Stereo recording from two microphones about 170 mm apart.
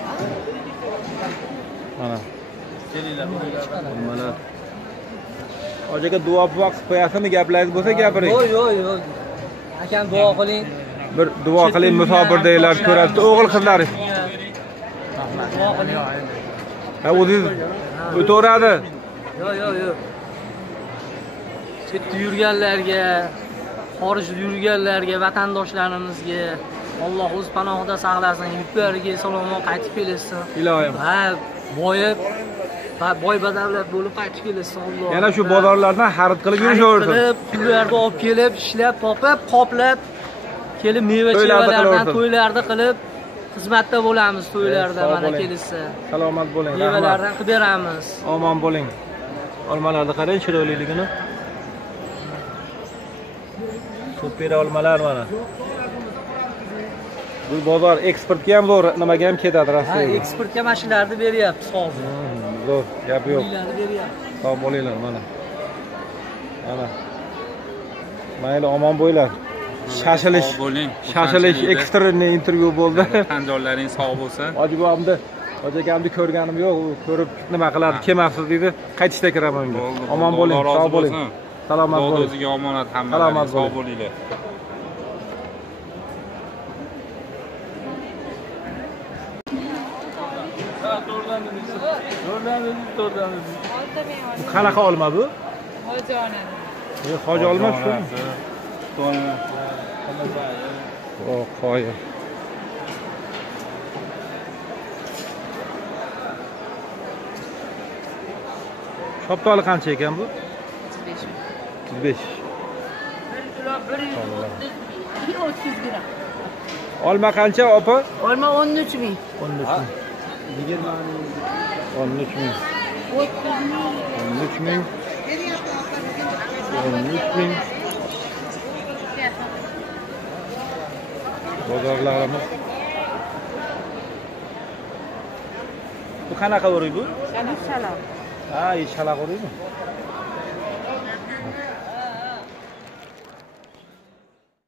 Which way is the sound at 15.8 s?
15° right (ahead or behind).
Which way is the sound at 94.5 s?
10° right (ahead or behind).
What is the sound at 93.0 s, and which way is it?
Speech, 25° left (ahead or behind).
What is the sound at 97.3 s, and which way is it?
Speech, 15° right (ahead or behind).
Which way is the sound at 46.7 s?
5° right (ahead or behind).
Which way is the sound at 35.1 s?
5° right (ahead or behind).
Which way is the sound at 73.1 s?
5° right (ahead or behind).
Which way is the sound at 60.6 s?
5° right (ahead or behind).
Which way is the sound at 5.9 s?
20° right (ahead or behind).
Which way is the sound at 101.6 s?
10° right (ahead or behind).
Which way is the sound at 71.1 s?
10° right (ahead or behind).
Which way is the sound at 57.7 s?
15° right (ahead or behind).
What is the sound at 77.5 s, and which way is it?
A man's voice, 10° right (ahead or behind).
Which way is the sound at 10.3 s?
25° right (ahead or behind).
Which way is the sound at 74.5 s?
25° right (ahead or behind).